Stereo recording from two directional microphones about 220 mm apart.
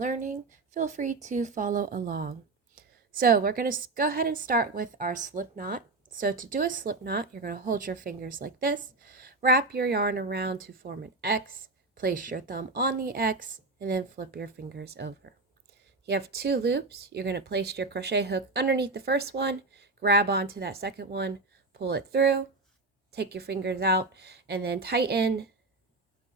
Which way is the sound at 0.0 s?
35° right (ahead or behind).